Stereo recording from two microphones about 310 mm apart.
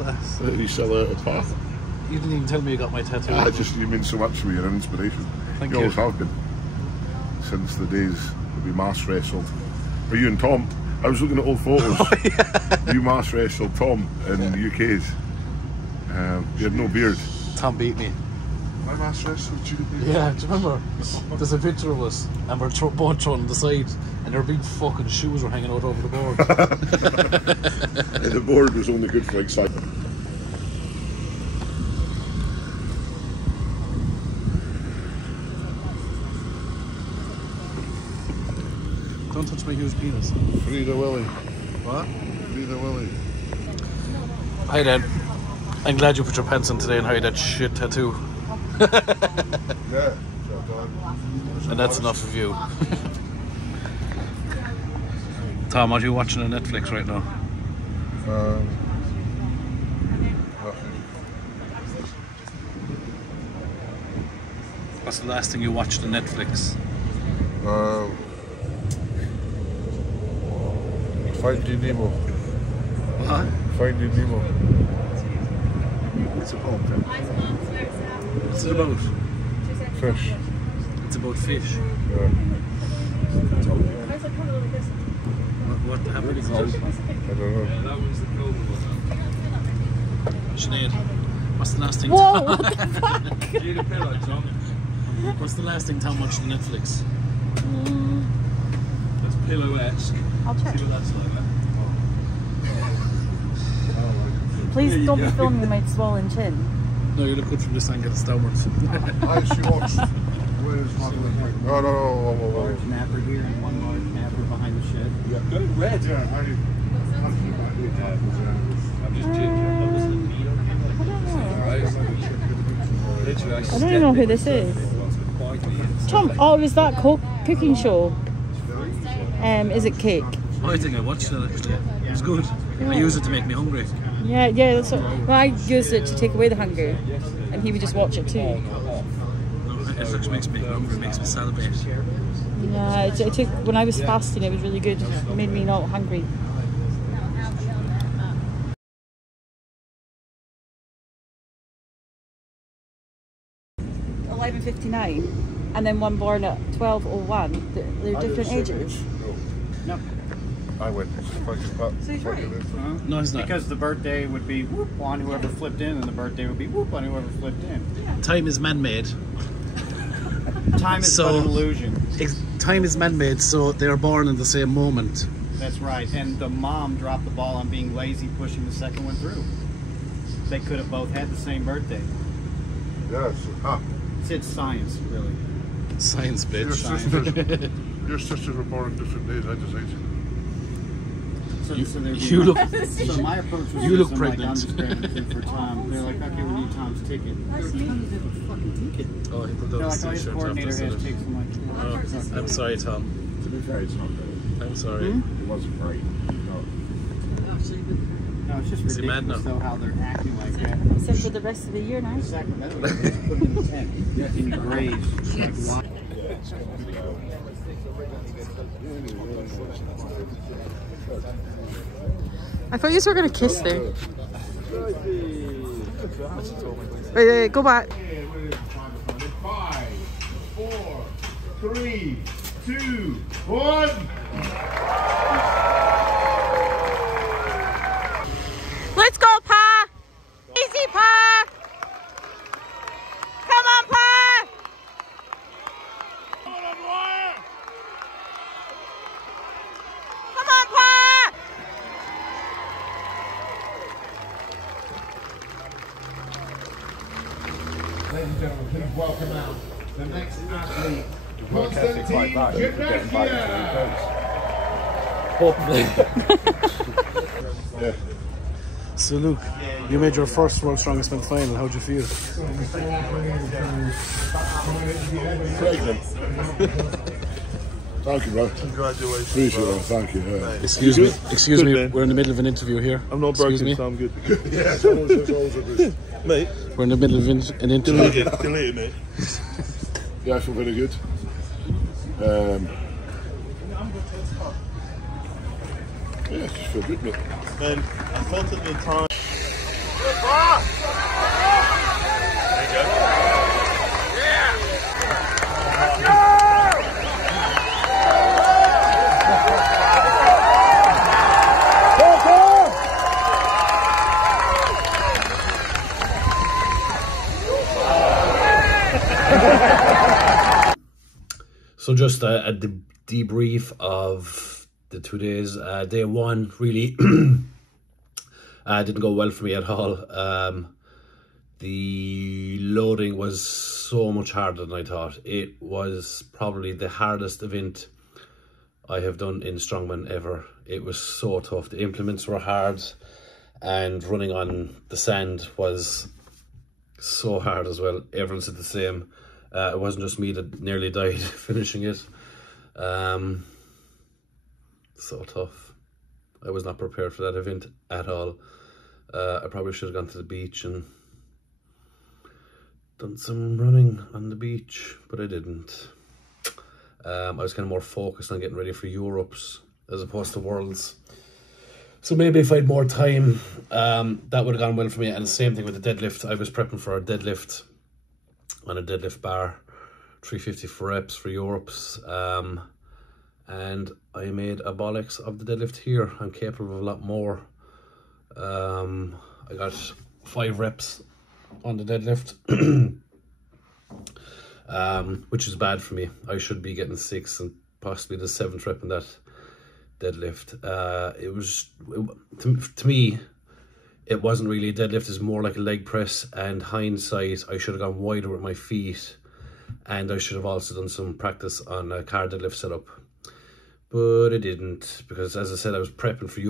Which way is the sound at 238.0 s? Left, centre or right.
Centre.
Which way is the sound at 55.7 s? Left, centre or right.
Centre.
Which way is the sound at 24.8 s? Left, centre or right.
Centre.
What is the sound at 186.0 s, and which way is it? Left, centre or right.
Speech, centre.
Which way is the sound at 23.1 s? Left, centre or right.
Centre.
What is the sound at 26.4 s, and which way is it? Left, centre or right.
A man's voice, centre.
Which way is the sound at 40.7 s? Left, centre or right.
Centre.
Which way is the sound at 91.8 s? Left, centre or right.
Centre.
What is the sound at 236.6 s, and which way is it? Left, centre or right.
Music, centre.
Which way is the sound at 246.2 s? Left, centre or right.
Right.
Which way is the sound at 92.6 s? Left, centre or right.
Centre.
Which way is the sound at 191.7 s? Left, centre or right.
Centre.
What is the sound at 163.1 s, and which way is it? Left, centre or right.
Speech, centre.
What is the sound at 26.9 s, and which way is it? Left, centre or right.
Speech, right.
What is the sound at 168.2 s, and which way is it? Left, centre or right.
Speech, centre.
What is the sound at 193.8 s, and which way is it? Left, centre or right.
Speech, centre.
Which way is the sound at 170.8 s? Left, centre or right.
Centre.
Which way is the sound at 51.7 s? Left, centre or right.
Centre.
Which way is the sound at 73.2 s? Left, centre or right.
Centre.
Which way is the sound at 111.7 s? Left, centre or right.
Centre.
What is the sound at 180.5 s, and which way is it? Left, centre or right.
Speech, centre.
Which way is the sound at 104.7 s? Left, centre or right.
Centre.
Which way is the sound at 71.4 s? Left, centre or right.
Centre.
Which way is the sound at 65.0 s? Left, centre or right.
Centre.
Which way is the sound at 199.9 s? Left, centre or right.
Centre.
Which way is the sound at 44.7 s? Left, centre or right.
Centre.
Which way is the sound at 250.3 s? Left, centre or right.
Centre.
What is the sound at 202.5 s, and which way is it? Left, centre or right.
Speech, centre.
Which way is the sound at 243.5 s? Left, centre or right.
Centre.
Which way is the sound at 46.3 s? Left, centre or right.
Centre.